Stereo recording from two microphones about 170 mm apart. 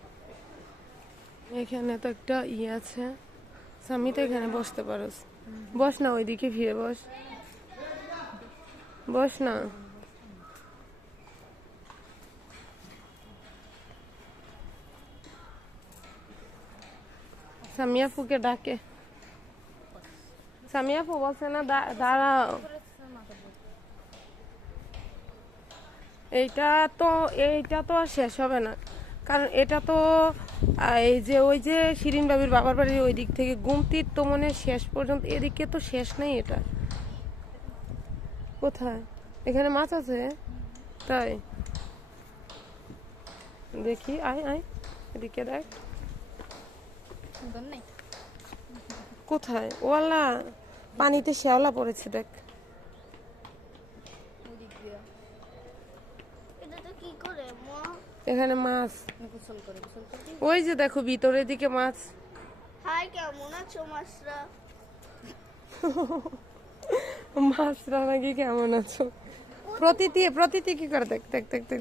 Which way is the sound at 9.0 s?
10° right (ahead or behind).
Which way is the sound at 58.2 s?
20° right (ahead or behind).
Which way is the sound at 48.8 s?
Centre (ahead or behind).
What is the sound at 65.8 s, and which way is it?
A woman's voice, 20° right (ahead or behind).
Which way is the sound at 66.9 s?
Centre (ahead or behind).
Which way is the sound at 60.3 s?
Centre (ahead or behind).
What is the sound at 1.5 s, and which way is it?
Speech, centre (ahead or behind).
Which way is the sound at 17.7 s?
5° right (ahead or behind).